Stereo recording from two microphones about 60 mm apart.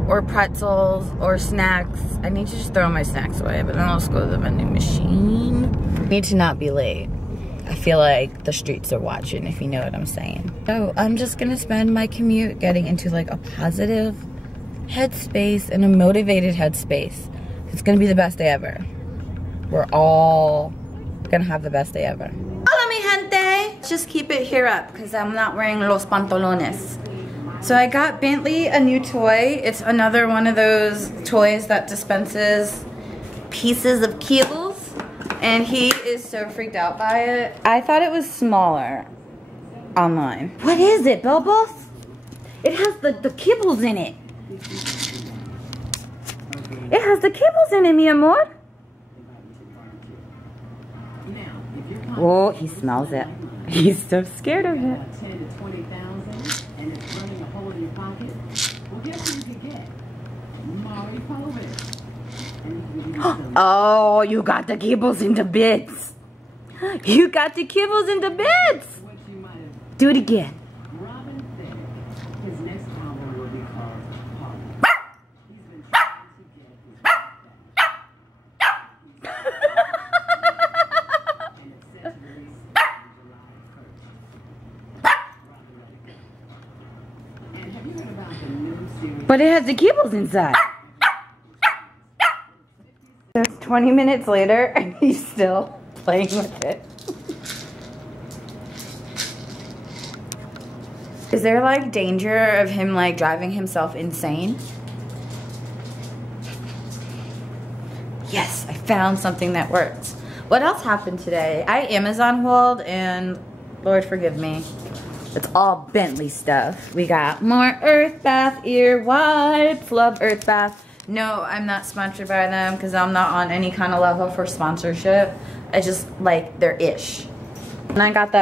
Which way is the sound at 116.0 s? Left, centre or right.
Left.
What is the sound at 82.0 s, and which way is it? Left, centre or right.
Music, left.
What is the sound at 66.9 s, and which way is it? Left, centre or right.
Speech, left.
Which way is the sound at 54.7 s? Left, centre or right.
Left.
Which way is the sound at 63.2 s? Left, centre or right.
Left.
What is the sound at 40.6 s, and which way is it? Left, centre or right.
A woman's voice, left.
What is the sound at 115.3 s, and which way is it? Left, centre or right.
Speech, left.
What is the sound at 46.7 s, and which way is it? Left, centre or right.
A woman's voice, left.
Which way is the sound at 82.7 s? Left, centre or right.
Centre.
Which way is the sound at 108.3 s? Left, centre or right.
Centre.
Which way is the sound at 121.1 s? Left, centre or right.
Centre.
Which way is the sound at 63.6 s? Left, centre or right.
Left.